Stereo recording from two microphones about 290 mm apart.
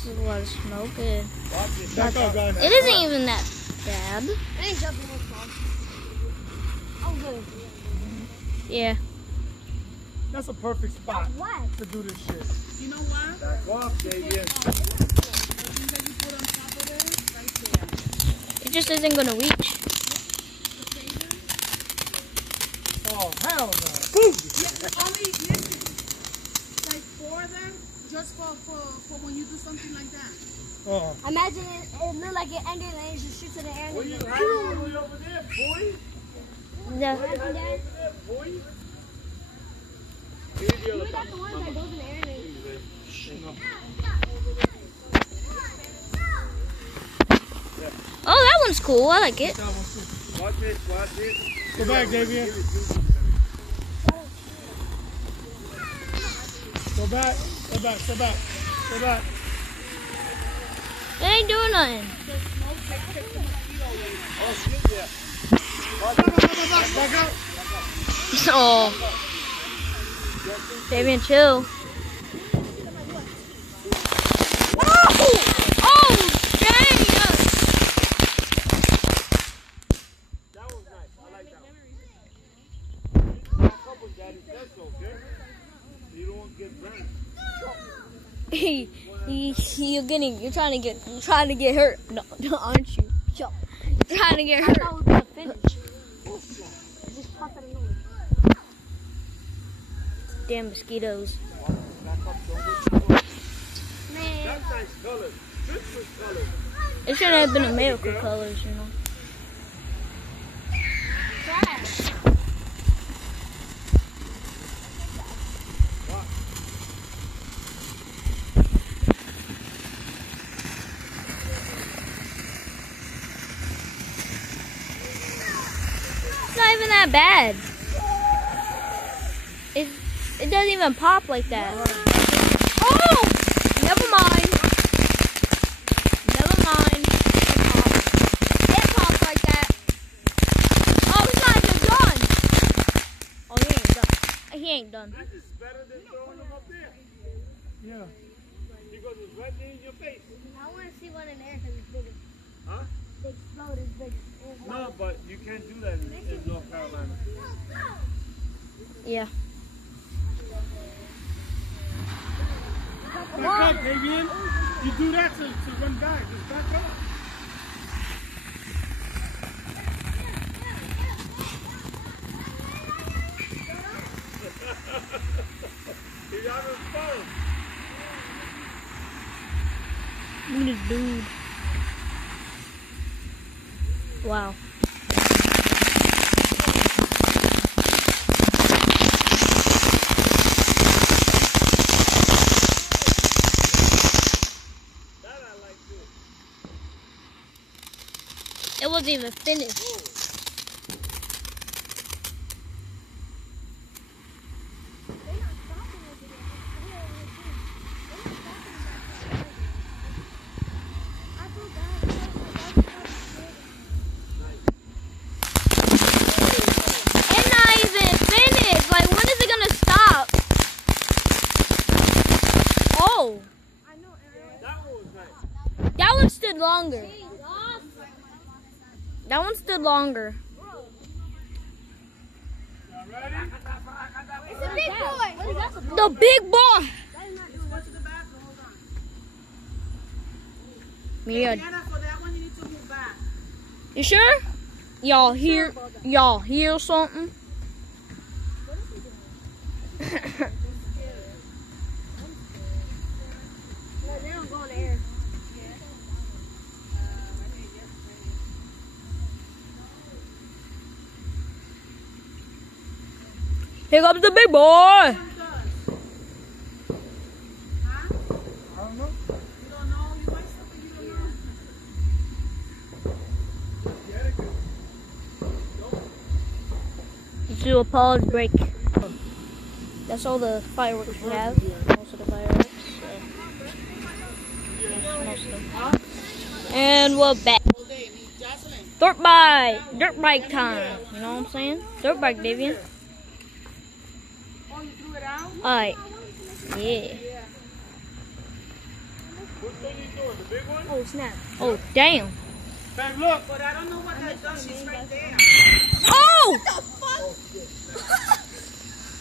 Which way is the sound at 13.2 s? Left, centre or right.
Left.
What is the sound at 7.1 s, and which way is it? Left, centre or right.
Vehicle, centre.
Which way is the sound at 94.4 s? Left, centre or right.
Right.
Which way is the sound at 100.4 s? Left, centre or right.
Centre.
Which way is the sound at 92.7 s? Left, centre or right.
Centre.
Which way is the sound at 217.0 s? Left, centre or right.
Centre.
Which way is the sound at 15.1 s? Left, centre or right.
Centre.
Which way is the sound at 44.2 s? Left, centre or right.
Centre.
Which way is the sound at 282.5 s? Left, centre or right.
Centre.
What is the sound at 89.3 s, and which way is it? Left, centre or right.
Music, centre.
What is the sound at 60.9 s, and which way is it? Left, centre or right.
Speech, centre.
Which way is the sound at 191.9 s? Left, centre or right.
Centre.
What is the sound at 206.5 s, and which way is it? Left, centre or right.
Vehicle, centre.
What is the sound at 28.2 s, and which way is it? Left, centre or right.
Speech, left.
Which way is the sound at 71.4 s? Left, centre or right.
Centre.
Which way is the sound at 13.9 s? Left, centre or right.
Centre.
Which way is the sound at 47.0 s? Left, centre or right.
Centre.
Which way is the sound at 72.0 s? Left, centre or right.
Centre.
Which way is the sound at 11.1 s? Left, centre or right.
Centre.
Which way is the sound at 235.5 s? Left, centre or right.
Centre.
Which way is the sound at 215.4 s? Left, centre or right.
Centre.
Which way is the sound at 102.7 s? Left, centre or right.
Centre.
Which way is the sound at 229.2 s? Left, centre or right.
Centre.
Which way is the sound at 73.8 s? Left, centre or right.
Centre.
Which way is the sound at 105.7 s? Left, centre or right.
Centre.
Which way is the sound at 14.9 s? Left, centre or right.
Centre.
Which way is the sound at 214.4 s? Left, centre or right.
Centre.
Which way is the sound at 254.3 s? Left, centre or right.
Left.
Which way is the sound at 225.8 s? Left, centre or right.
Centre.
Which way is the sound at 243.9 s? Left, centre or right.
Right.